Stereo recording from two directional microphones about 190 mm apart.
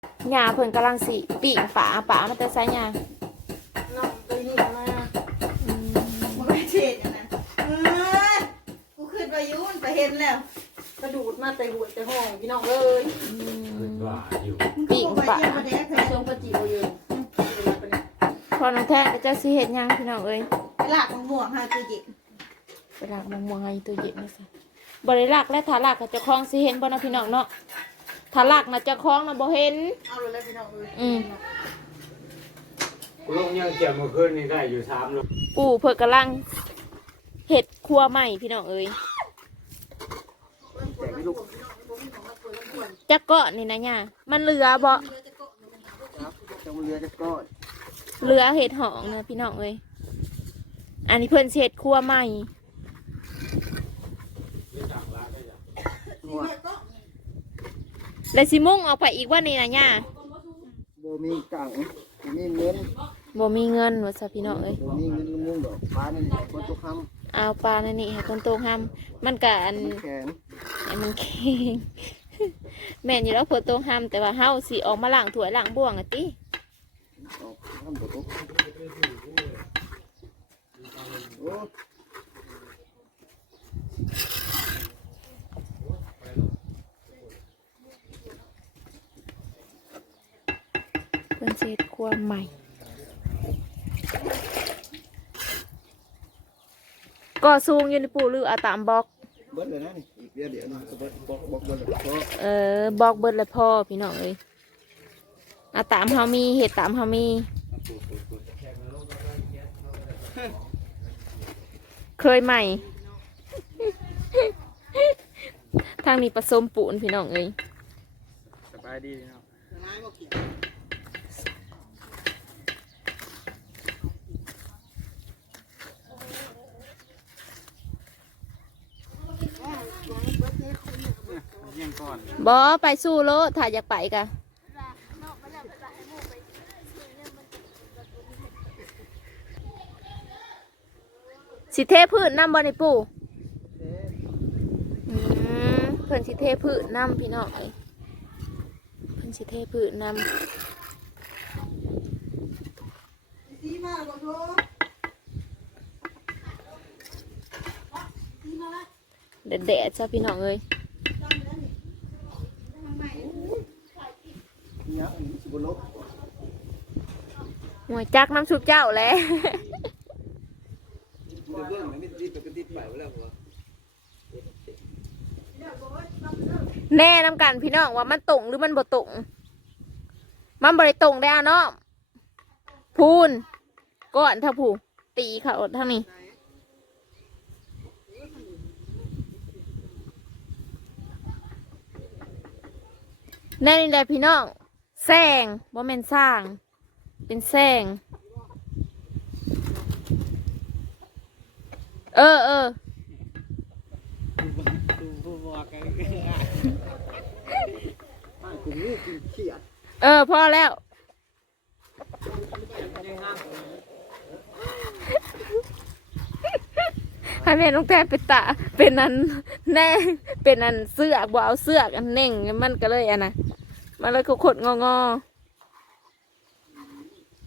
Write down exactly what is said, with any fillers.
หญ้าเพิ่นกำลังสิปีกป่าป่ามันจะใส่หญ้าน้องตัวนี้มาอืมบ่ได้เฮ็ดนะเออกูขึ้นไปอยู่มันไปเห็นแล้วกระดูดมาแต่หัวแต่ห้องพี่น้องเอ้ยปีกป่าช่วงปฏิบัติอยู่พอน้องแท้ก็จะสิเฮ็ดหยังพี่น้องเอ้ยไปลากมะม่วงให้ตัวเย็นไปลากมะม่วงให้ตัวเย็นนี่สิบ่ได้ลากและถ้าลากก็จะคล้องสิเห็นบ่นะพี่น้องเนาะถ้าลากน่ะจะคล้องน่ะบ่เห็นเอาเลยพี่น้องเอ้ยอืมกูลงยังเจ็บเมื่อคืนนี่ได้อยู่สามโลปู่เพิ่นกำลังเฮ็ดครัวใหม่พี่น้องเอ้ยจักเกาะนี่นะย่ามันเรือบ่เรือจักเกาะเรือเห็ดหองนะพี่น้องเอ้ยอันนี้เพิ่นเฮ็ดครัวใหม่แล้วสิมุ่งออกไปอีกว่านี่นะย่าบ่มีตังค์บ่มีเงินบ่มีเงินว่าซะพี่น้องเอ้ยบ่มีเงินมุ่งดอกปลานี่ให้คนตกห้ำเอาปลานั่นนี่ให้คนตกห้ำมันก็อันอันมันแข็งแม่นอยู่แล้วเพิ่นตกห้ำแต่ว่าเฮาสิออกมาล้างถ้วยล้างบ่วงอ่ะติเป็นเศษความใหม่ก็สูงอยู่ในปูหรืออาตามบล็อกเบิดเลยนะนี่อีกเดียวเดียวนะบล็อกบล็อกบล็อกเบิดเลยพอเออบล็อกเบิดเลยพ่อพี่น้องเอ้ยอาตามเฮามีเห็ดตามเฮามีเคยใหม่ทางนี้ผสมปูนพี่น้องเอ้ยสบายดีเนาะบอไปสู้โลถ่ายอยากไปกะสิเทพืชน้ำบอในปู่เพิ่นสิเทพืชน้ำพี่น้องเพิ่นสิเทพืชน้ำเด็ดเด็ดจ้าพี่น้องเอ้ยหัวจักน้ำซุปเจ้าแล้วแน่น้ำกันพี่น้องว่ามันตรงหรือมันบ่ตรงมันบ่ได้ตรงได้เนาะพูนก้อนถ้าผูตีเขาทั้งนี้แน่นี่แหละพี่น้องแซงบ่แม่นสร้างเป็นแซงเออเออเออพอแล้วให้แม่น้องแทนเป็นตาเป็นอันแน่เป็นอันเสื้อบ่เอาเสื้ออันเน่งมันก็เลยอันน่ะมันเลยก็ขดงองอ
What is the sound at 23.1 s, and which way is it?
A woman's voice, 20° left (ahead or behind).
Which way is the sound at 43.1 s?
30° left (ahead or behind).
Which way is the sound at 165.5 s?
45° right (ahead or behind).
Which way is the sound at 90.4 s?
35° right (ahead or behind).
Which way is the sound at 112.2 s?
10° left (ahead or behind).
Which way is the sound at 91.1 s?
40° right (ahead or behind).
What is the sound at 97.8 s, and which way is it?
Speech, centre (ahead or behind).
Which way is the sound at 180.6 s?
15° left (ahead or behind).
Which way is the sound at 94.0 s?
50° left (ahead or behind).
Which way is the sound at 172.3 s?
50° right (ahead or behind).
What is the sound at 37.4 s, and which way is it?
Speech, 30° left (ahead or behind).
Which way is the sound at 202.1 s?
20° left (ahead or behind).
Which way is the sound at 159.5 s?
35° left (ahead or behind).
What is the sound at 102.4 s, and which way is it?
Speech, centre (ahead or behind).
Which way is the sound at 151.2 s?
55° right (ahead or behind).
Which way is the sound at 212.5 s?
10° left (ahead or behind).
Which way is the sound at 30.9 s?
25° left (ahead or behind).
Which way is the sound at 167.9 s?
5° left (ahead or behind).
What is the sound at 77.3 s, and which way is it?
Speech, 20° left (ahead or behind).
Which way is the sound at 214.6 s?
10° left (ahead or behind).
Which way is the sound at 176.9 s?
15° left (ahead or behind).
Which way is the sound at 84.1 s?
25° right (ahead or behind).